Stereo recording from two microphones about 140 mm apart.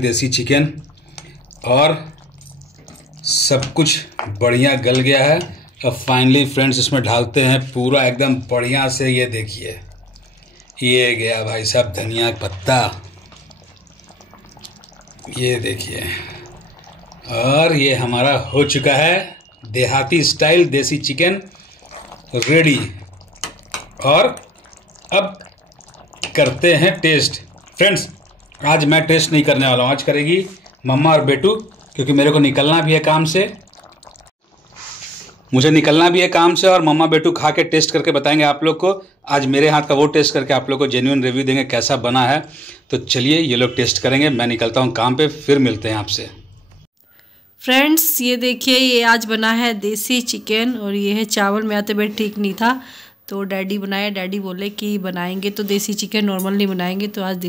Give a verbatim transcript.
देसी चिकन और सब कुछ बढ़िया गल गया है। अब फाइनली फ्रेंड्स इसमें ढालते हैं पूरा एकदम बढ़िया से। ये देखिए ये गया भाई साहब धनिया का पत्ता, ये देखिए, और ये हमारा हो चुका है देहाती स्टाइल देसी चिकन रेडी। और अब करते हैं टेस्ट। फ्रेंड्स आज मैं टेस्ट नहीं करने वाला हूँ, आज करेगी मम्मा और बेटू, क्योंकि मेरे को निकलना भी है काम से, मुझे निकलना भी है काम से। और मम्मा बेटू खा के टेस्ट करके बताएंगे आप लोग को। आज मेरे हाथ का वो टेस्ट करके आप लोग को जेन्युइन रिव्यू देंगे कैसा बना है। तो चलिए ये लोग टेस्ट करेंगे, मैं निकलता हूँ काम पे, फिर मिलते हैं आपसे। फ्रेंड्स ये देखिए ये आज बना है देसी चिकन और ये है चावल। मेरा तबीयत ठीक नहीं था तो डैडी बनाया, डैडी बोले कि बनाएंगे तो देसी चिकन, नॉर्मल नहीं बनाएंगे। तो आज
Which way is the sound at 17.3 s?
90° left.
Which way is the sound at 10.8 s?
90° left.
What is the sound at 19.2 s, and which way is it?
Speech, 80° left.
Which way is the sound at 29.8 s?
85° left.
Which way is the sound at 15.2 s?
90° left.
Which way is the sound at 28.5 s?
65° left (ahead or behind).